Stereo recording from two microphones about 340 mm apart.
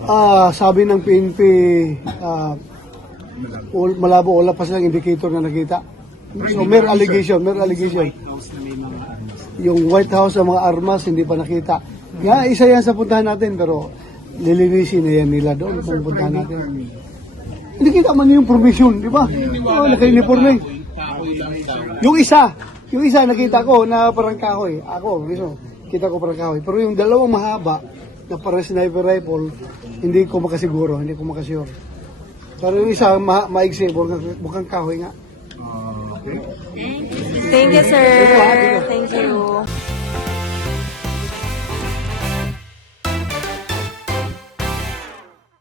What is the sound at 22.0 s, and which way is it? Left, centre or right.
A man's voice, centre.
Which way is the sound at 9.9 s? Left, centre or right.
Centre.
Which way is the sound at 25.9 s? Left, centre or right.
Centre.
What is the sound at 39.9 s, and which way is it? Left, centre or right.
Music, centre.